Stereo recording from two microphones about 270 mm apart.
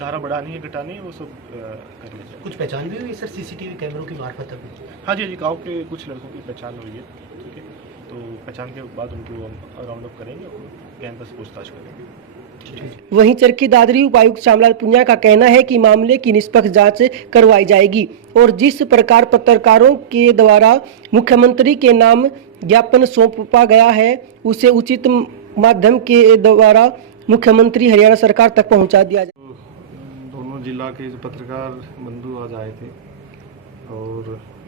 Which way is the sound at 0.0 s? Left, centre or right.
Centre.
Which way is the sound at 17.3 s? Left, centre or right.
Right.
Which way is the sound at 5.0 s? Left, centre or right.
Centre.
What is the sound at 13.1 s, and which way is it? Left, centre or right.
Speech, right.